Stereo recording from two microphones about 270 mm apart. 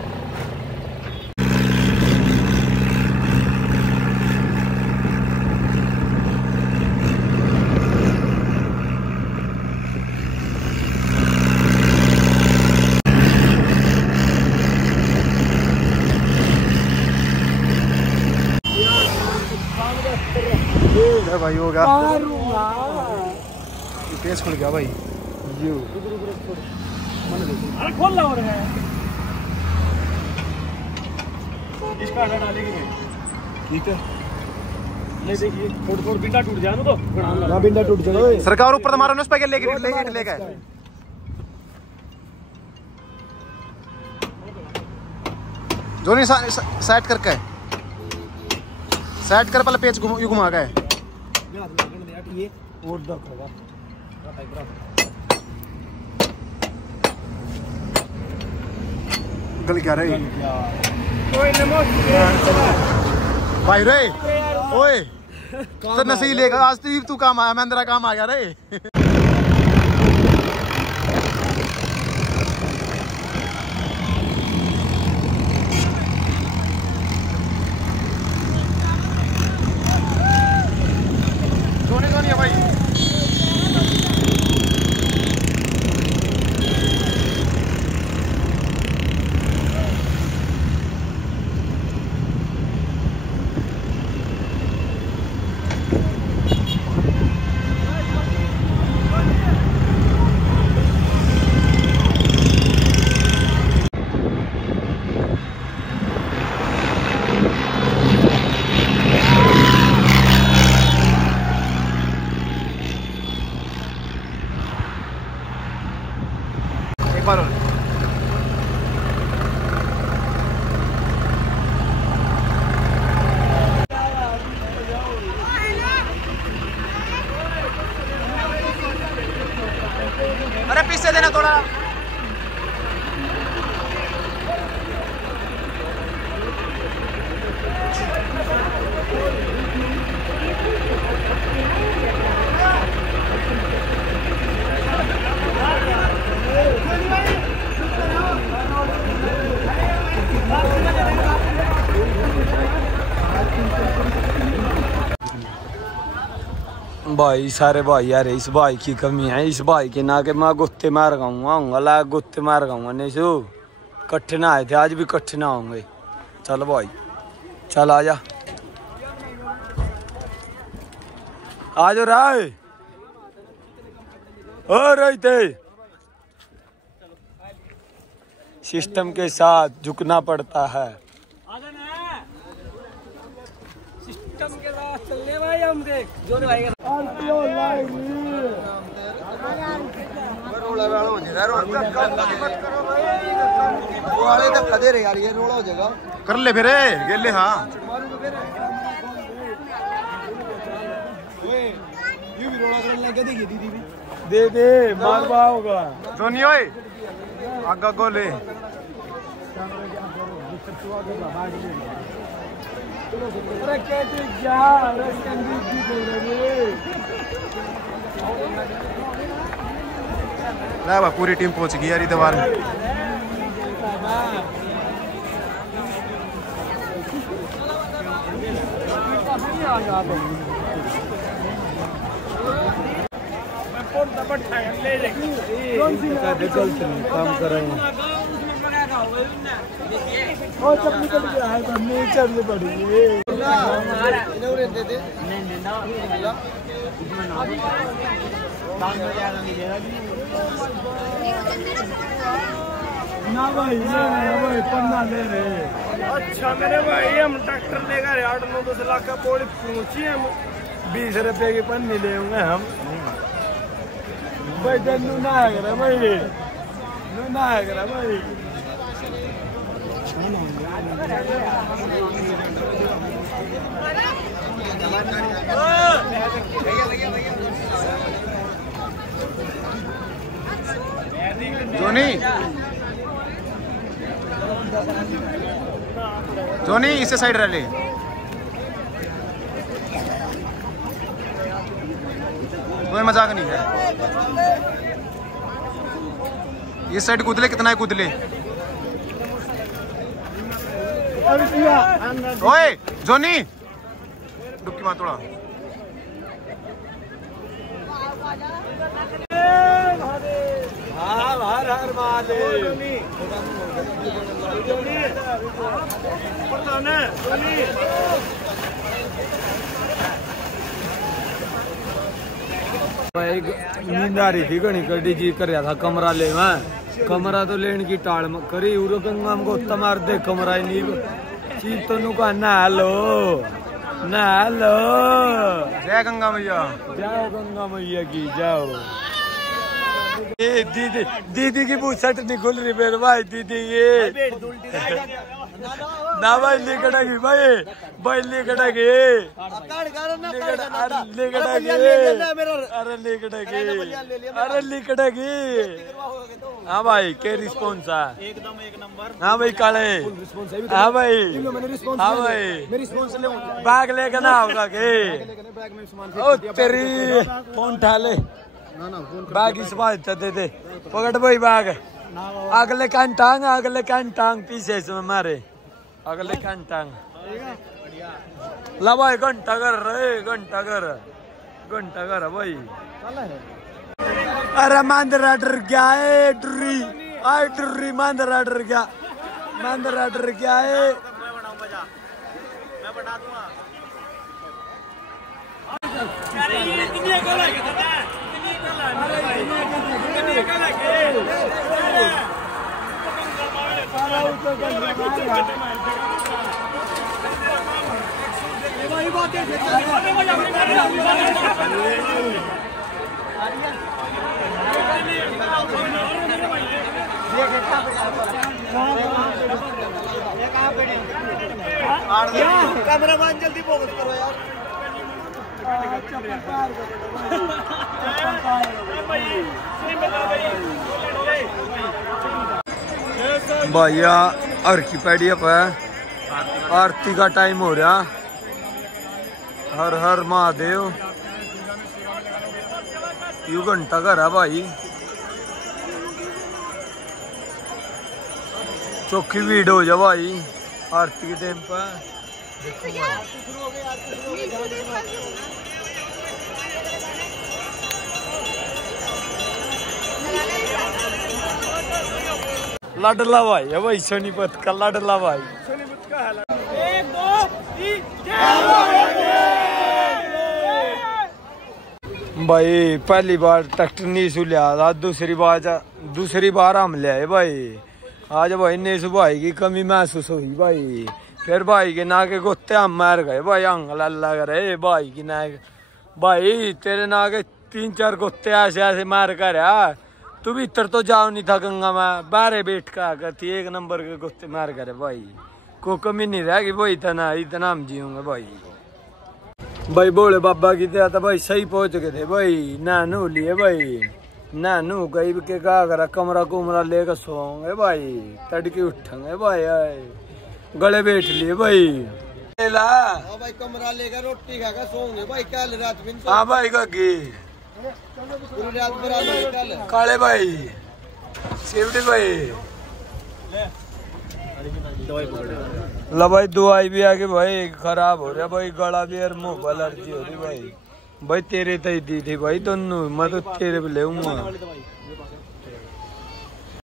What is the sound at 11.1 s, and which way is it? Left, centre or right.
Vehicle, centre.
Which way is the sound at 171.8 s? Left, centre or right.
Centre.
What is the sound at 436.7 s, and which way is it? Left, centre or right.
Speech, centre.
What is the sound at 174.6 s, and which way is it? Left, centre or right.
Speech, centre.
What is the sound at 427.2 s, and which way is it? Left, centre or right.
Speech, centre.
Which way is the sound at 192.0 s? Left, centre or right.
Centre.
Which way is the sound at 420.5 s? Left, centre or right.
Right.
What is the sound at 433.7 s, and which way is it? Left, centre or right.
Speech, centre.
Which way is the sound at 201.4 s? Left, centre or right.
Right.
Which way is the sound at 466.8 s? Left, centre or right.
Centre.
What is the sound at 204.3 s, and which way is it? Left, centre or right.
A man's voice, centre.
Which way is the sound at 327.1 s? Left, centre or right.
Centre.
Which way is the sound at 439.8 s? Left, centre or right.
Centre.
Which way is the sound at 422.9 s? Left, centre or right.
Left.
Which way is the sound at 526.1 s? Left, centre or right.
Centre.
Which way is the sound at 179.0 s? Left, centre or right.
Centre.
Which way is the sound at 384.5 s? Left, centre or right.
Centre.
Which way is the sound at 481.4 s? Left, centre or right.
Centre.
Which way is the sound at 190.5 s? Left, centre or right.
Centre.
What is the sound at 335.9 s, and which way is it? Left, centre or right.
A man's voice, centre.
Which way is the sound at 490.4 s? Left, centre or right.
Centre.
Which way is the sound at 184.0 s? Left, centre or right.
Left.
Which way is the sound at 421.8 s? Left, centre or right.
Centre.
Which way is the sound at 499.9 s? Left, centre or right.
Centre.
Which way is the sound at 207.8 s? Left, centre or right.
Centre.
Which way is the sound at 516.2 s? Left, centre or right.
Centre.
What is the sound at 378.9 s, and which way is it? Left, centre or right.
A man's voice, centre.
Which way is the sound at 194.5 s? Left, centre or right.
Centre.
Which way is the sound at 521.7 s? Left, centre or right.
Centre.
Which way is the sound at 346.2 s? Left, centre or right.
Centre.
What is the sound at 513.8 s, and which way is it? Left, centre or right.
Speech, left.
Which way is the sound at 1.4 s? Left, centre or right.
Centre.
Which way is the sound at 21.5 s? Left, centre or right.
Centre.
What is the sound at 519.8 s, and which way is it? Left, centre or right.
Speech, centre.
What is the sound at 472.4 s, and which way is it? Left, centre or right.
Speech, centre.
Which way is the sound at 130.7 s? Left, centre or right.
Centre.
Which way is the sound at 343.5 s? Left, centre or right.
Centre.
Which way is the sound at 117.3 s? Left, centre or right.
Centre.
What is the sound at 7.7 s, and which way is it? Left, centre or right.
Vehicle, centre.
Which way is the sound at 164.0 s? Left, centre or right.
Centre.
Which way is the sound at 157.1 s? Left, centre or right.
Centre.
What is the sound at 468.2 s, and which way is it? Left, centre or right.
Crowd, centre.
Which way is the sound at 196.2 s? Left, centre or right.
Centre.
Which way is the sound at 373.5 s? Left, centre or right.
Centre.